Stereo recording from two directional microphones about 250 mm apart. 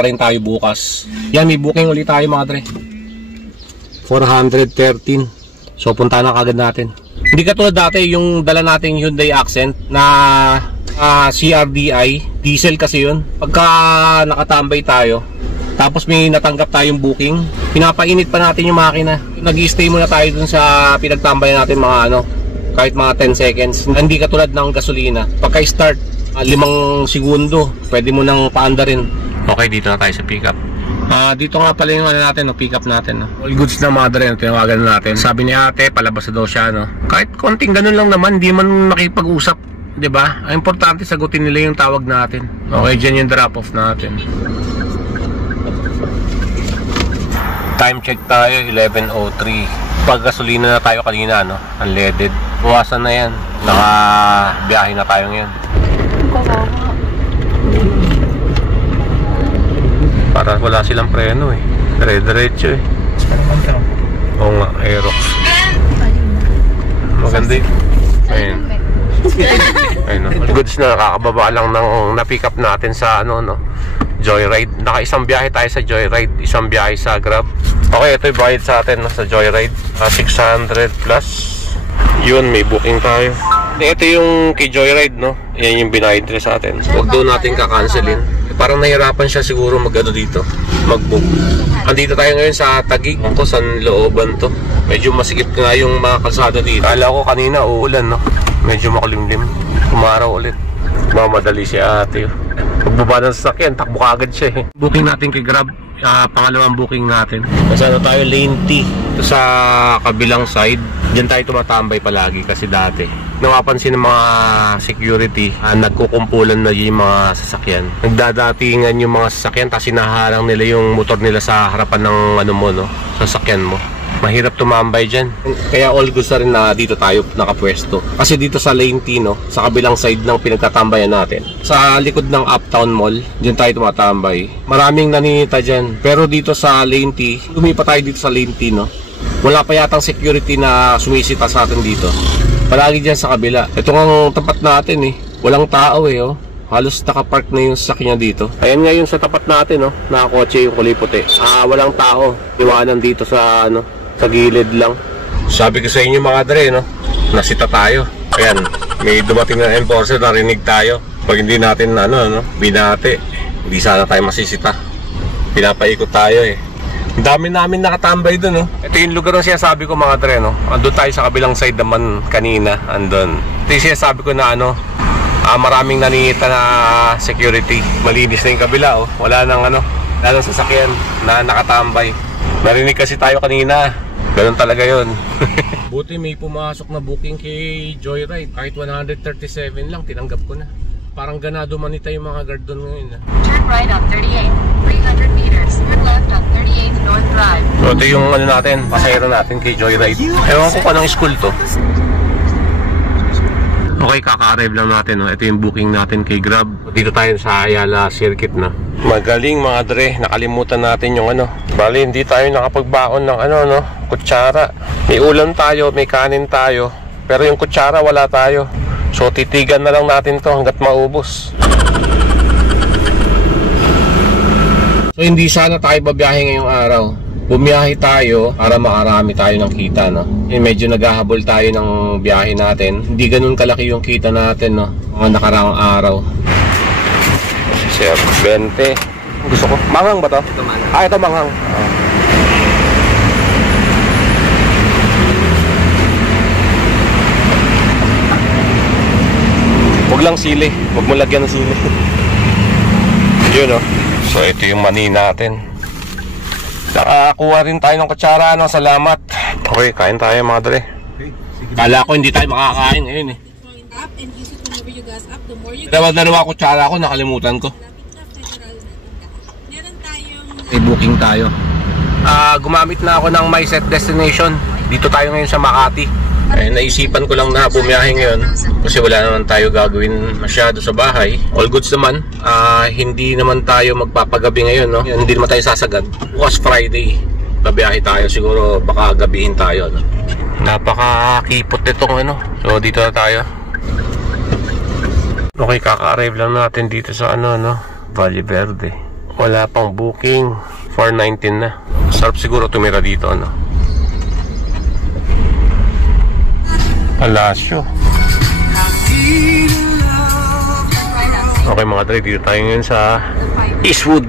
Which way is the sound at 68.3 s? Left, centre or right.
Centre.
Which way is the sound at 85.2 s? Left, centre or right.
Left.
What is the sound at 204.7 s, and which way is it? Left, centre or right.
Speech, left.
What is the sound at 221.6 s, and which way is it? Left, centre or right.
Vehicle, centre.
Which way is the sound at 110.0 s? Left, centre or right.
Centre.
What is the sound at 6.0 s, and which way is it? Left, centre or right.
A man's voice, right.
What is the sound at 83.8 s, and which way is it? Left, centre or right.
Speech, centre.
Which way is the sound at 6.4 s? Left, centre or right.
Centre.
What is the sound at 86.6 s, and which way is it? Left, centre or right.
Speech, centre.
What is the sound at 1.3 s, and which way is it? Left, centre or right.
Speech, centre.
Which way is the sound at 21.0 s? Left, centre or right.
Centre.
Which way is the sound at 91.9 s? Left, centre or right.
Centre.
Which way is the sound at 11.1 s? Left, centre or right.
Centre.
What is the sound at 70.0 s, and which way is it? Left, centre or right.
Speech, centre.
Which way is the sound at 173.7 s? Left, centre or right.
Centre.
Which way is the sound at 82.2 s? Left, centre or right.
Centre.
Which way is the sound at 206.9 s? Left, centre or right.
Centre.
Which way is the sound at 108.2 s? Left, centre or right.
Right.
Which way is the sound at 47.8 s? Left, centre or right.
Centre.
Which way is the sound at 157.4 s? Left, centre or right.
Centre.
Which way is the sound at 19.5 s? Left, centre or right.
Right.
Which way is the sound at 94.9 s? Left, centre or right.
Centre.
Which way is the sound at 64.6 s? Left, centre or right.
Centre.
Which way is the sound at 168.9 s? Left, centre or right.
Centre.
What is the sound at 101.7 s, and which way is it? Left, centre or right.
Speech, centre.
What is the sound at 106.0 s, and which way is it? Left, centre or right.
A man's voice, left.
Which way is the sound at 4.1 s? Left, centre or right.
Right.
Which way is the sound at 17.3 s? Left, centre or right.
Centre.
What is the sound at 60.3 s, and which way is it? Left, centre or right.
Speech, centre.